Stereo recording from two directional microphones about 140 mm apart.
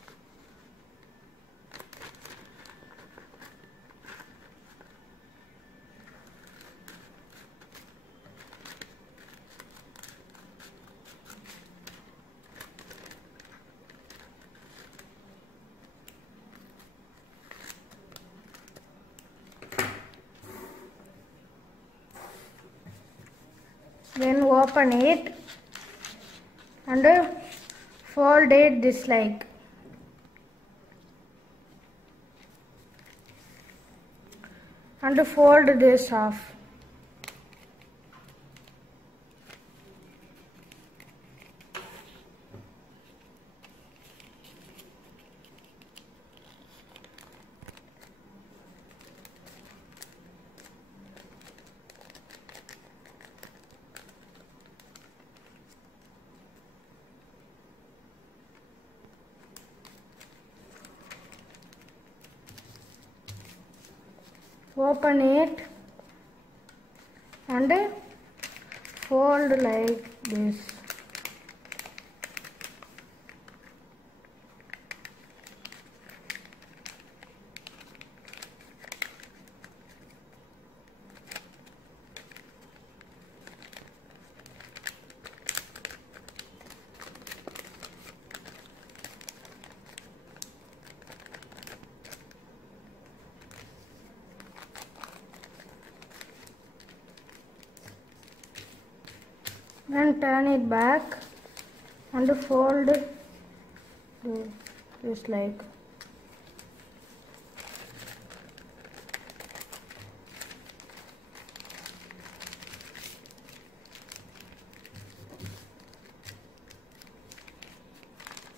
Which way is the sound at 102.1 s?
15° right (ahead or behind).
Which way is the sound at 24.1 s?
10° right (ahead or behind).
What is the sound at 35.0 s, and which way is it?
A woman's voice, 20° right (ahead or behind).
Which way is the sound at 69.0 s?
5° right (ahead or behind).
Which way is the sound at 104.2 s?
15° right (ahead or behind).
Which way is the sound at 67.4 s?
10° right (ahead or behind).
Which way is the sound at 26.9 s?
10° right (ahead or behind).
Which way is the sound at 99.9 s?
15° right (ahead or behind).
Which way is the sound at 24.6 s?
15° right (ahead or behind).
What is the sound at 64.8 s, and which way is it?
Speech, 15° right (ahead or behind).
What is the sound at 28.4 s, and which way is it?
A woman's voice, 20° right (ahead or behind).